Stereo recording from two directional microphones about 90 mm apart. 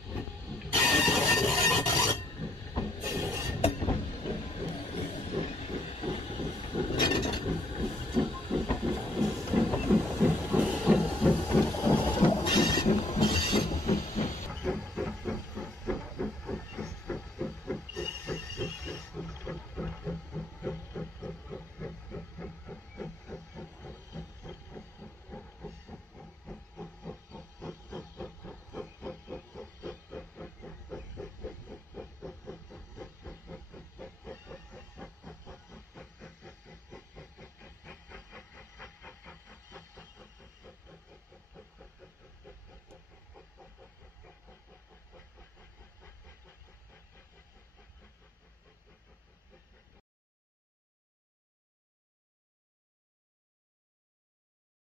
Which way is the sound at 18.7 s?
10° left (ahead or behind).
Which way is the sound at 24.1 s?
35° left (ahead or behind).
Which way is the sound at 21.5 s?
20° left (ahead or behind).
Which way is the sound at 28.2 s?
25° left (ahead or behind).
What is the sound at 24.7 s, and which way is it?
Hiss, 20° left (ahead or behind).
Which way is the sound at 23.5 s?
25° left (ahead or behind).